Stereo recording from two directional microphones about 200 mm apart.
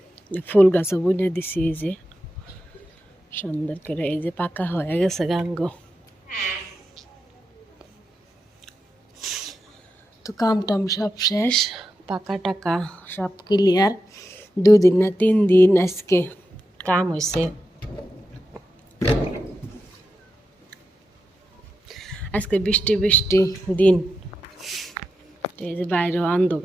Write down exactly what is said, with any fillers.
ফুল গাছও বুনে দিছি, এই যে সুন্দর করে, এই যে পাকা হয়ে গেছে গাঙ্গ। তো কাম টাম সব শেষ, পাকা টাকা সব ক্লিয়ার। দুদিন না তিন দিন আজকে কাম হয়েছে। আজকে বৃষ্টি বৃষ্টি দিন, এই যে বাইরেও অন্ধকার।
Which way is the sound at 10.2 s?
20° left (ahead or behind).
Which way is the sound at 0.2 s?
10° left (ahead or behind).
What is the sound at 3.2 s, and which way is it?
A woman's voice, 10° left (ahead or behind).